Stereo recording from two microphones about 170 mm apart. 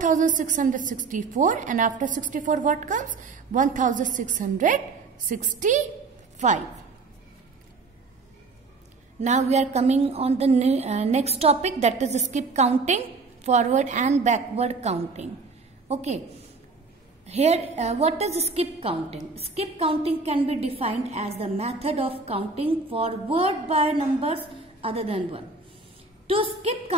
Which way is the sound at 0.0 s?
50° right (ahead or behind).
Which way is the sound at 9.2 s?
40° right (ahead or behind).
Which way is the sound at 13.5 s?
45° right (ahead or behind).